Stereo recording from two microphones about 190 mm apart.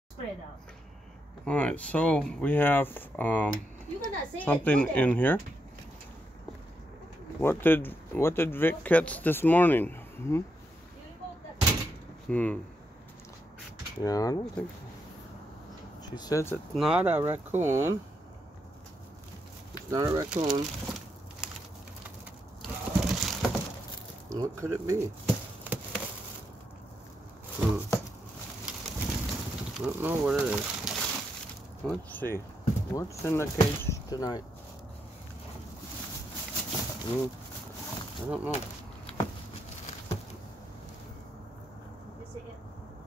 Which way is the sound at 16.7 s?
5° right (ahead or behind).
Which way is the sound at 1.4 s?
5° left (ahead or behind).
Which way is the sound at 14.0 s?
20° left (ahead or behind).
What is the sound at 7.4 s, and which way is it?
Speech, 10° left (ahead or behind).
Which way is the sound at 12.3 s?
5° left (ahead or behind).